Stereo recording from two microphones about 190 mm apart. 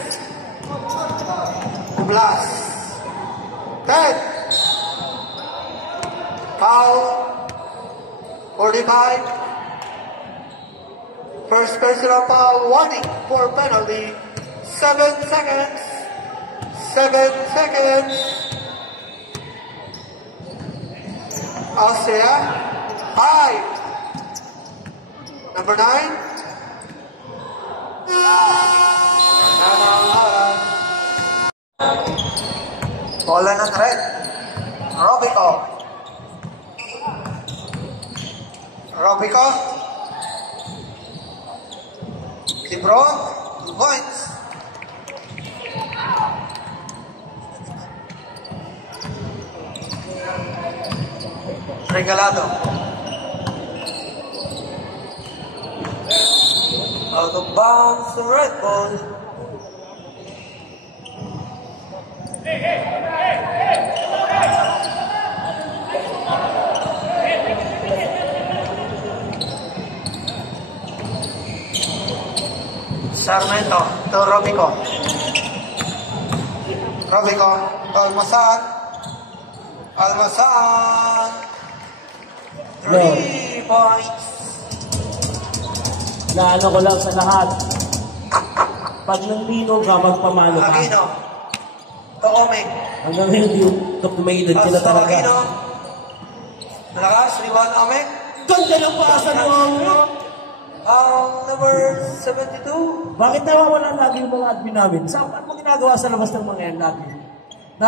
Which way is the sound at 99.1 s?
40° left (ahead or behind).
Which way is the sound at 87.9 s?
15° right (ahead or behind).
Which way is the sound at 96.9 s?
40° left (ahead or behind).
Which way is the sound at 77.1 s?
35° right (ahead or behind).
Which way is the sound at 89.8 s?
40° left (ahead or behind).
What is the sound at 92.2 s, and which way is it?
A man's voice, 45° left (ahead or behind).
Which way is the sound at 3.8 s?
40° right (ahead or behind).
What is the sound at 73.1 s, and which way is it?
A man's voice, 10° left (ahead or behind).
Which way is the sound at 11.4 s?
40° right (ahead or behind).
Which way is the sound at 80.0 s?
40° right (ahead or behind).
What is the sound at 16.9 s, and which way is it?
A man's voice, 40° right (ahead or behind).